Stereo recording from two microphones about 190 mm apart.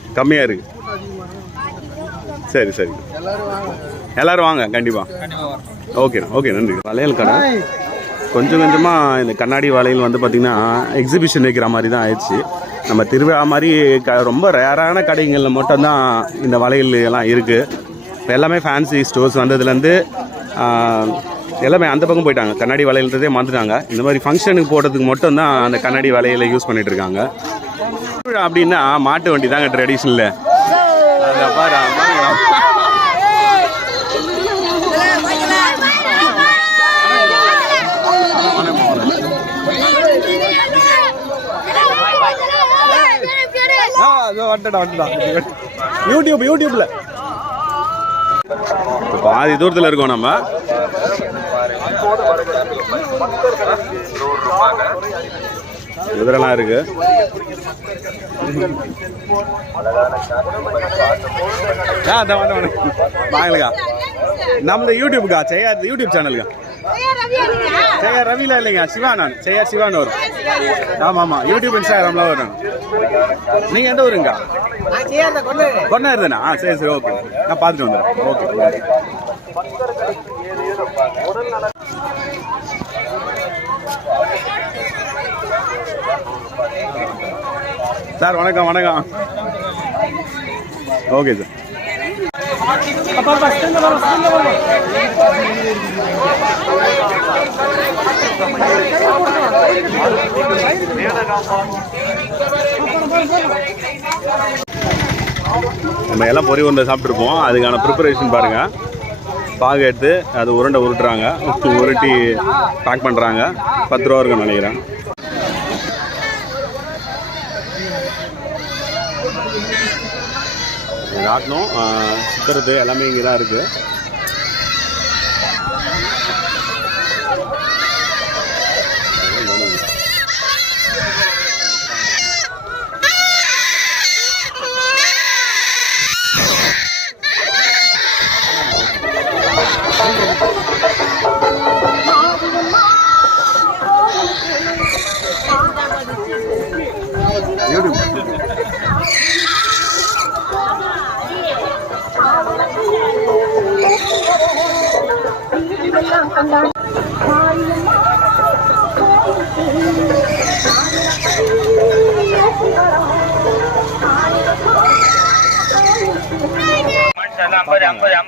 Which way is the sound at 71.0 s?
15° right (ahead or behind).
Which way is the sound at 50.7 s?
20° right (ahead or behind).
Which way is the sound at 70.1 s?
Centre (ahead or behind).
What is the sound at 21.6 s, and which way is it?
A man's voice, 5° left (ahead or behind).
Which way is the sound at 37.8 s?
20° right (ahead or behind).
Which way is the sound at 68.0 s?
20° right (ahead or behind).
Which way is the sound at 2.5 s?
10° left (ahead or behind).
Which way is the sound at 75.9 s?
15° right (ahead or behind).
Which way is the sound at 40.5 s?
60° left (ahead or behind).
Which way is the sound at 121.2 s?
25° right (ahead or behind).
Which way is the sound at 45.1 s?
30° right (ahead or behind).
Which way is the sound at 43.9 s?
20° right (ahead or behind).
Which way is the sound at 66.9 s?
Centre (ahead or behind).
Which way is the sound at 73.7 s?
20° right (ahead or behind).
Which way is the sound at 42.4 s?
35° left (ahead or behind).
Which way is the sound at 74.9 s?
5° right (ahead or behind).